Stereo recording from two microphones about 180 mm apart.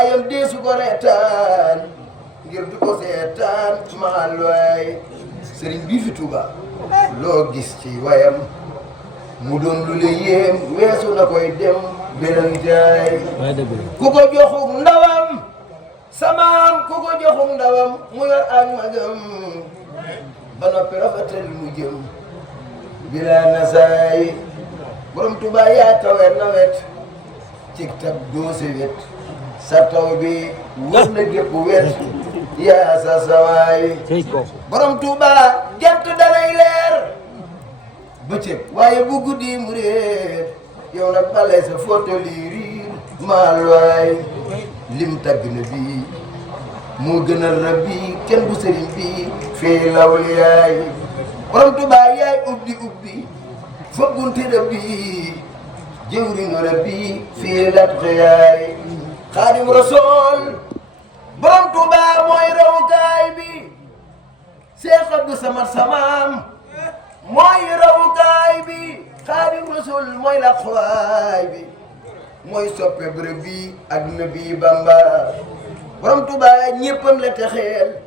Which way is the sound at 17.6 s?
Centre (ahead or behind).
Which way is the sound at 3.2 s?
Centre (ahead or behind).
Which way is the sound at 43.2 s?
Centre (ahead or behind).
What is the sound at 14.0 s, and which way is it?
A man's voice, 5° right (ahead or behind).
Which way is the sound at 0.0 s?
Centre (ahead or behind).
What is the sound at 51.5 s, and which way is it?
A man's voice, centre (ahead or behind).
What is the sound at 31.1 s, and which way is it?
Speech, centre (ahead or behind).